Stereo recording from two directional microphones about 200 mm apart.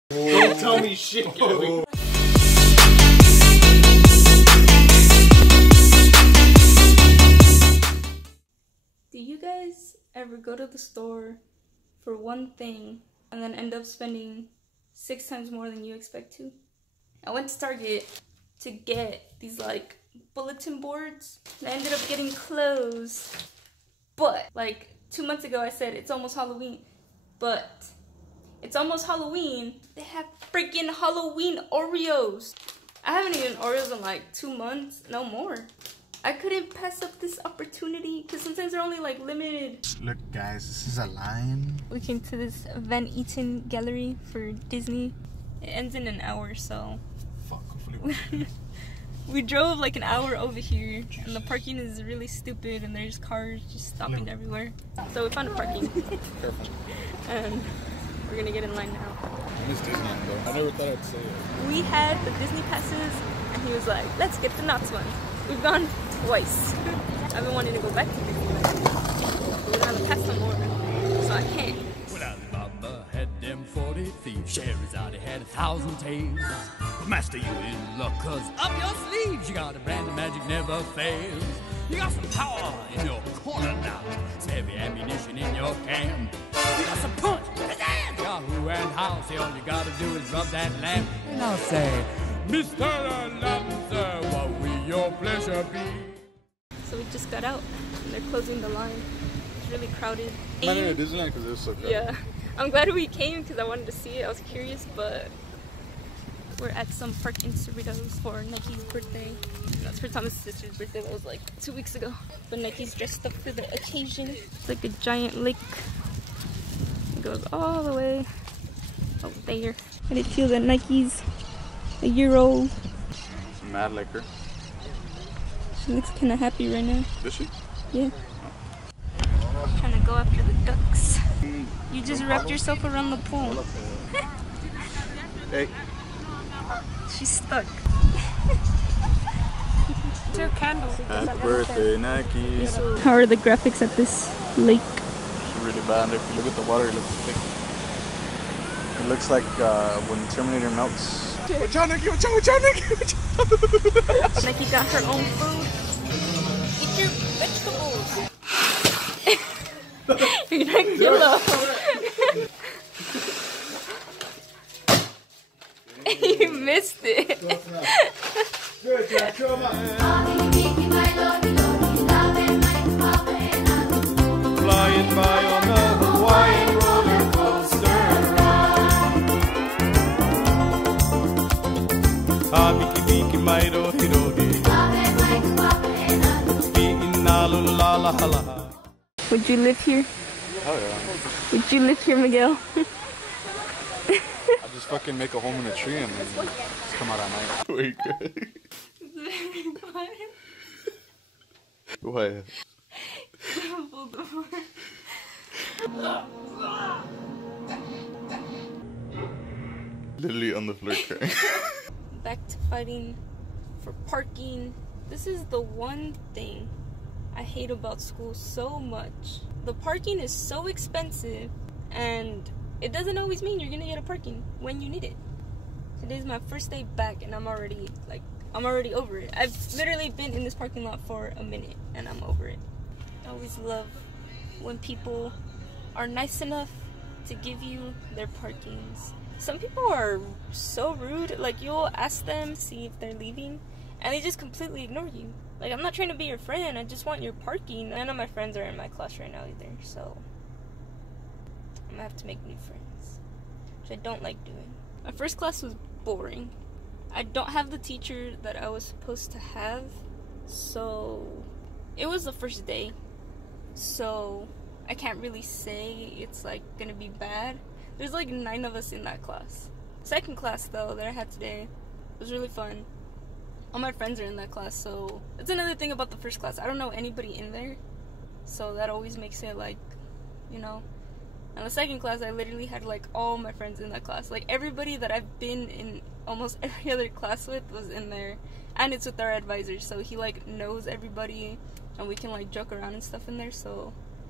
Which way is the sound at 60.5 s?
35° left (ahead or behind).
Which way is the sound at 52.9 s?
5° right (ahead or behind).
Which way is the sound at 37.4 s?
10° left (ahead or behind).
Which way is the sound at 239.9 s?
10° right (ahead or behind).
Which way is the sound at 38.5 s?
10° right (ahead or behind).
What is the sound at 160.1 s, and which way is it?
A woman's voice, centre (ahead or behind).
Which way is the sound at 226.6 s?
5° right (ahead or behind).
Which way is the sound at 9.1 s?
10° right (ahead or behind).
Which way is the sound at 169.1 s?
Centre (ahead or behind).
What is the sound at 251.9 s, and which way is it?
A woman's voice, 5° right (ahead or behind).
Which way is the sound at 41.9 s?
20° left (ahead or behind).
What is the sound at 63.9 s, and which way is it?
Speech, 10° right (ahead or behind).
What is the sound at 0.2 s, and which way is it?
Speech, 5° right (ahead or behind).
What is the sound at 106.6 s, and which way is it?
Speech, centre (ahead or behind).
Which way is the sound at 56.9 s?
5° right (ahead or behind).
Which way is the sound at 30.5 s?
Centre (ahead or behind).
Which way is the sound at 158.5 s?
Centre (ahead or behind).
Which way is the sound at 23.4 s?
20° right (ahead or behind).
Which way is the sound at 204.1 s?
15° right (ahead or behind).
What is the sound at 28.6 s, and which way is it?
A woman's voice, 10° right (ahead or behind).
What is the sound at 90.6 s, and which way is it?
Speech, centre (ahead or behind).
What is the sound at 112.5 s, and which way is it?
Speech, 30° left (ahead or behind).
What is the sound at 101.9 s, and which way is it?
Speech, centre (ahead or behind).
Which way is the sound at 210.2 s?
Centre (ahead or behind).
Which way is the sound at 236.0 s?
5° right (ahead or behind).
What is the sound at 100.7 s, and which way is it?
Speech, 25° right (ahead or behind).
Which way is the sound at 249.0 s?
10° right (ahead or behind).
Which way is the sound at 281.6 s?
10° right (ahead or behind).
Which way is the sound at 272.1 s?
10° right (ahead or behind).